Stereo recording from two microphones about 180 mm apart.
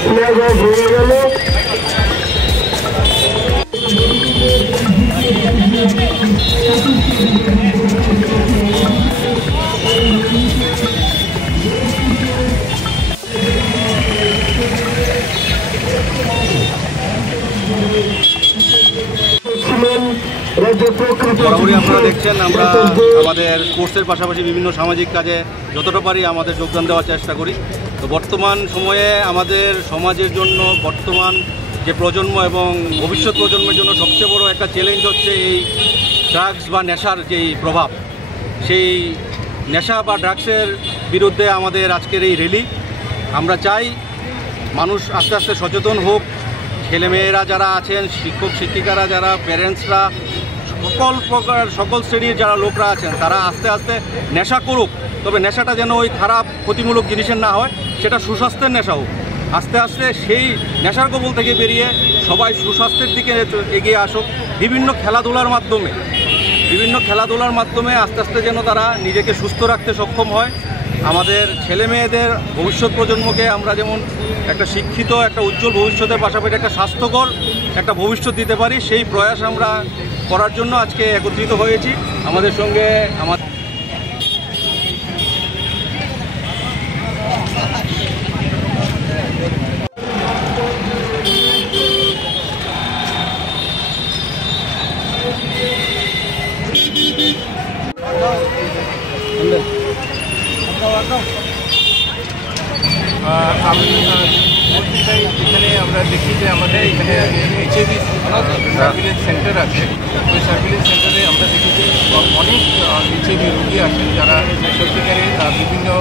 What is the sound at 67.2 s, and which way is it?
Speech, 30° right (ahead or behind).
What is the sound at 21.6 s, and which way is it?
Speech, 35° right (ahead or behind).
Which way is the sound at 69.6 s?
30° right (ahead or behind).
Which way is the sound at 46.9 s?
30° right (ahead or behind).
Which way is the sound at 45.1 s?
25° right (ahead or behind).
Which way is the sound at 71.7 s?
35° right (ahead or behind).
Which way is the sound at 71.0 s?
10° right (ahead or behind).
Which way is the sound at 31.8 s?
30° right (ahead or behind).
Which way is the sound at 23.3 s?
30° right (ahead or behind).